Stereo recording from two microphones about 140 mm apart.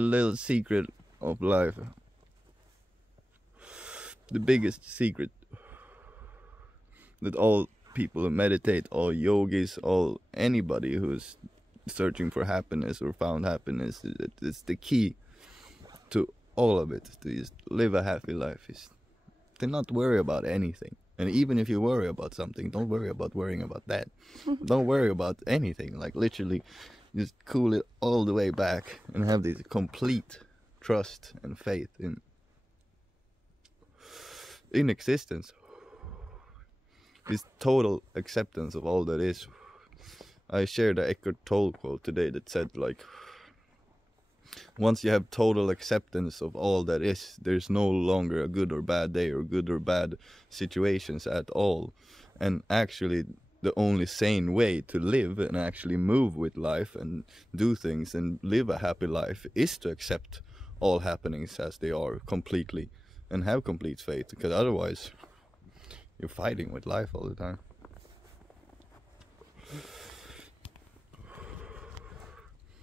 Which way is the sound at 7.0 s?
10° right (ahead or behind).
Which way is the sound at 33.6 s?
Centre (ahead or behind).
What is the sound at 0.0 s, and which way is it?
Speech, 10° right (ahead or behind).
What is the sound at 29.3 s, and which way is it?
Speech, 20° right (ahead or behind).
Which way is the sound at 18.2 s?
Centre (ahead or behind).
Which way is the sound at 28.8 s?
10° right (ahead or behind).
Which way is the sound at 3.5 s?
5° right (ahead or behind).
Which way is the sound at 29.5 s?
5° right (ahead or behind).